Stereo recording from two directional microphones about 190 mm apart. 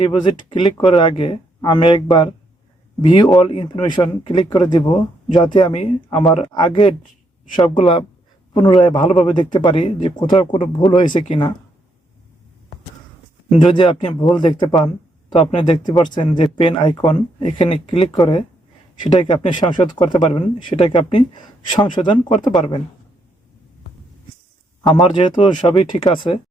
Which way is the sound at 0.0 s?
25° left (ahead or behind).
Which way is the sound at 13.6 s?
25° left (ahead or behind).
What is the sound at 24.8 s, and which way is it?
Speech, 25° left (ahead or behind).